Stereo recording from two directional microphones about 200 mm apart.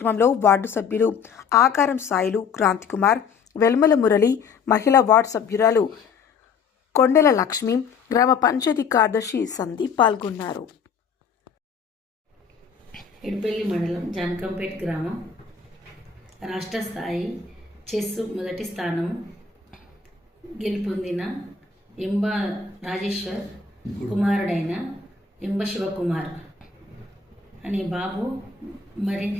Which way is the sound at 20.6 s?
Centre (ahead or behind).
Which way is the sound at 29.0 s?
5° right (ahead or behind).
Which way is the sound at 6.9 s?
15° left (ahead or behind).